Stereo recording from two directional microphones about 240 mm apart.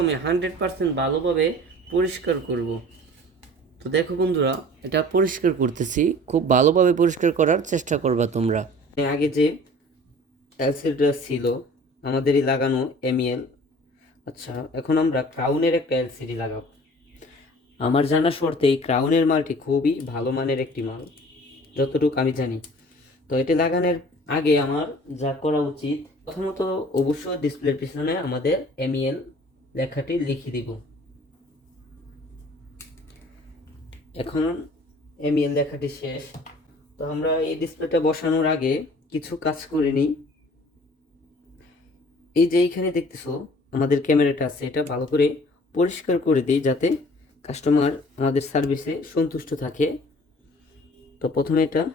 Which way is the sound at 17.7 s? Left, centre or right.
Left.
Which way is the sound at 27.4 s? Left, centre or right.
Left.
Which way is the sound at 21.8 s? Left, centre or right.
Left.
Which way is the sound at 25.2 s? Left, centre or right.
Left.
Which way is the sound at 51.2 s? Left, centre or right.
Left.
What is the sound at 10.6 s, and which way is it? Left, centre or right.
Speech, left.